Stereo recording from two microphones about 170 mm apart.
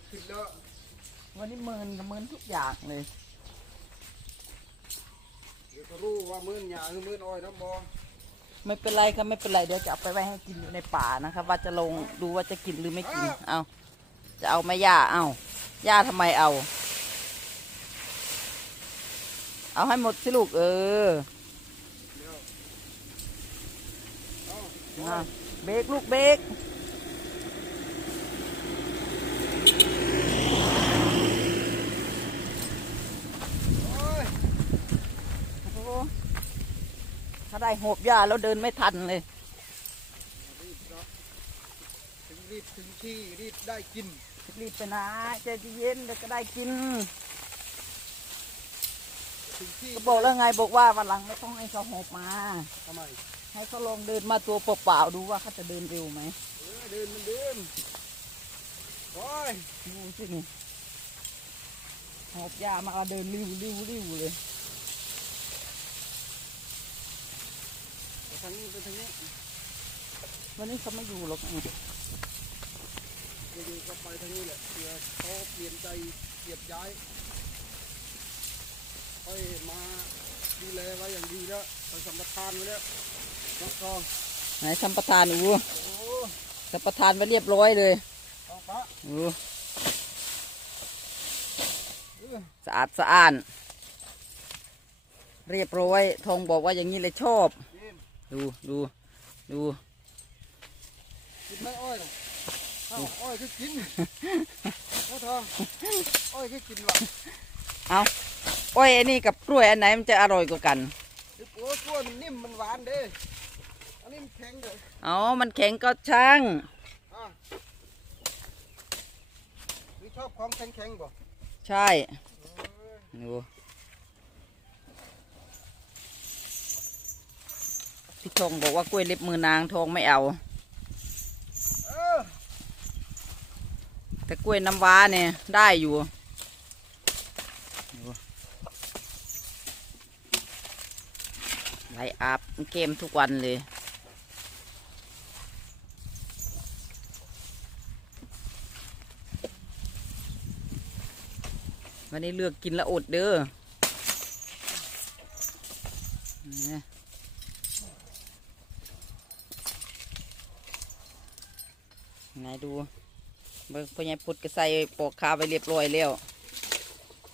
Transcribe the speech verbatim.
ขึ้นแล้ววันนี้เมินกับเมินทุกอย่างเลยเดี๋ยวก็รู้ว่าเมินหยาหรือเมินอ้อยน้ำบอไม่เป็นไรครับไม่เป็นไรเดี๋ยวจะเอาไปไว้ให้กินอยู่ในป่านะครับว่าจะลงดูว่าจะกินหรือไม่กินเอาจะเอาไหมย่าเอาย่าทำไมเอาเอาให้หมดสิลูกเออเบรกลูกเบรกถ้าได้หอบหญ้าแล้วเดินไม่ทันเลยถึงรีบถึงที่รีบได้กินรีบไปนะใจเย็นเดี๋ยวก็ได้กินก็บอกแล้วไงบอกว่าวันหลังไม่ต้องให้เขาหอบมาทำไมให้เขาลองเดินมาตัวเปล่าๆดูว่าเขาจะเดินเร็วไหมเออเดินมันเดินโอ้ยดูสินี่หอบหญ้ามาเดินริ้วริ้วริ้วเลยทางนี้ไปทางนี้วันนี้เขาไม่อยู่หรอกอยู่ก็ไปทางนี้แหละเพื่อเขาเปลี่ยนใจเกียบย้ายค่อยมาดูแลไว้อย่างดีแล้วไปสัมปทานไว้แล้วน้องทองไหนสัมปทานอูสัมปทานไว้เรียบร้อยเลยอูสะอาดสะอ้านเรียบร้อยทองบอกว่าอย่างนี้เลยชอบดูดูดูกินไม่อ้อยหรอกอ้อยคือกินน้องทองอ้อยคือกินหรอเอาอ้อยอันนี้กับกล้วยอันไหนมันจะอร่อยกว่ากันกล้วยกล้วยมันนิ่มมันหวานเด้อันนี้มันแข็งเลยอ๋อมันแข็งก็ช่างนี่ชอบของแข็งแข็งบ่ใช่ดูพี่ทองบอกว่ากล้วยเล็บมือนางทองไม่เอาแต่กล้วยน้ำว้าเนี่ยได้อยู่ไหลอาบเกมทุกวันเลยวันนี้เลือกกินแล้วอดเด้อไหนดูเบิ่งพ่อใหญ่พุดก็ใส่ปอกคาไปเรียบร้อยแล้ว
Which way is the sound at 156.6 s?
Centre (ahead or behind).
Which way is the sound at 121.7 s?
5° left (ahead or behind).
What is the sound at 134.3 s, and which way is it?
Speech, 5° right (ahead or behind).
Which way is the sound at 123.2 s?
5° left (ahead or behind).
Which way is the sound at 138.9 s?
15° left (ahead or behind).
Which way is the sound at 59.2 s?
10° left (ahead or behind).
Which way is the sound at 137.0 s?
10° left (ahead or behind).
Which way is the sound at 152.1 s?
5° left (ahead or behind).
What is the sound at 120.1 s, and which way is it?
Speech, 15° left (ahead or behind).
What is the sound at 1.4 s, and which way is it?
Speech, 10° right (ahead or behind).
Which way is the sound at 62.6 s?
40° right (ahead or behind).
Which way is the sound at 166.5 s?
20° left (ahead or behind).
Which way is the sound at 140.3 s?
5° left (ahead or behind).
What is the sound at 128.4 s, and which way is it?
Speech, centre (ahead or behind).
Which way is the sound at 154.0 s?
Centre (ahead or behind).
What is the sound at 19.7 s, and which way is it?
Speech, 5° right (ahead or behind).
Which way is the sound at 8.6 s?
30° right (ahead or behind).